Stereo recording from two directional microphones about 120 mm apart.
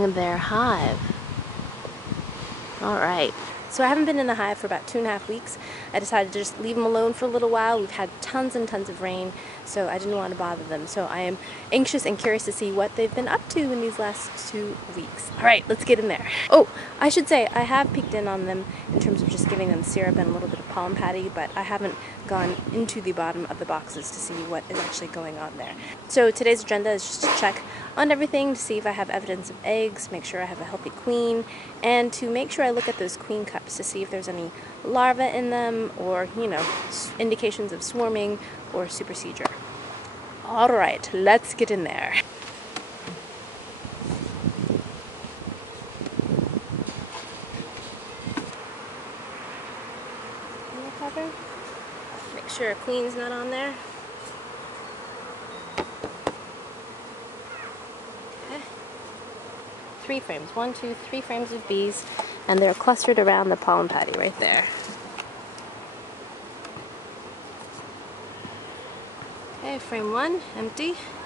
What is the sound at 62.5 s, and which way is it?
Speech, 35° left (ahead or behind).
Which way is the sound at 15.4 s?
5° right (ahead or behind).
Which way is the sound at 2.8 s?
15° left (ahead or behind).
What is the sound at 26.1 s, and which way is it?
A woman's voice, centre (ahead or behind).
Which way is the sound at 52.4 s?
Centre (ahead or behind).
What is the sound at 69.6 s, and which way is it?
Speech, 5° left (ahead or behind).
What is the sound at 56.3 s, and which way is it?
Insect, 5° right (ahead or behind).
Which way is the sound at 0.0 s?
15° left (ahead or behind).